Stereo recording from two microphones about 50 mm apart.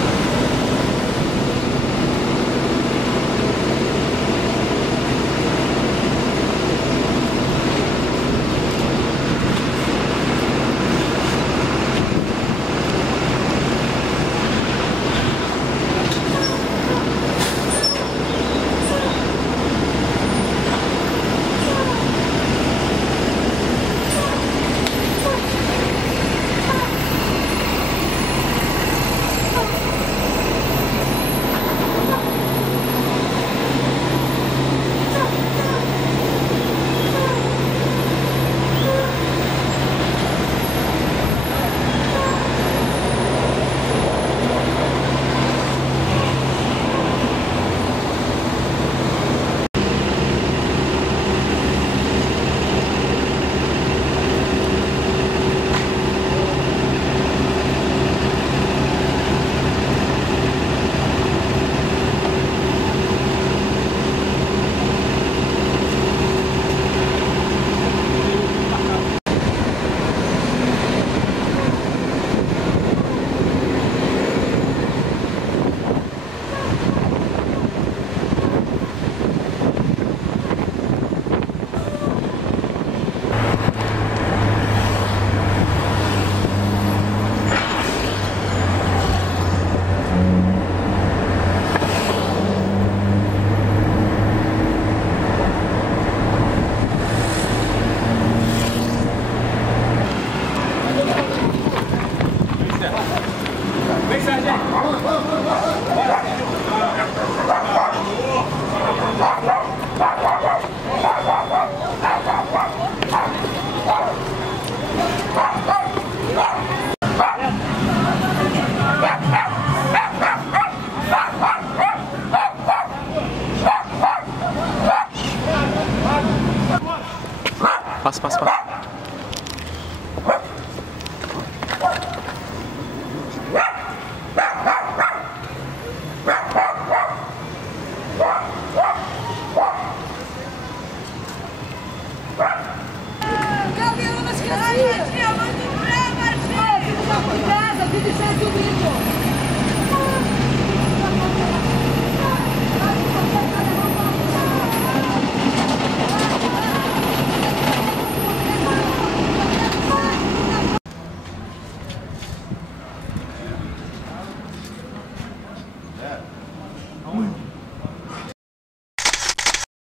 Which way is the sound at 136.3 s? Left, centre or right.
Right.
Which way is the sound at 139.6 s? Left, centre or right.
Right.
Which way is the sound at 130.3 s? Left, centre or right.
Right.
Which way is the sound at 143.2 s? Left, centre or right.
Centre.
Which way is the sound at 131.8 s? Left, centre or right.
Centre.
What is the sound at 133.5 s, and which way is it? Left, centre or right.
Dog, right.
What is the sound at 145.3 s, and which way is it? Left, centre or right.
Vehicle, centre.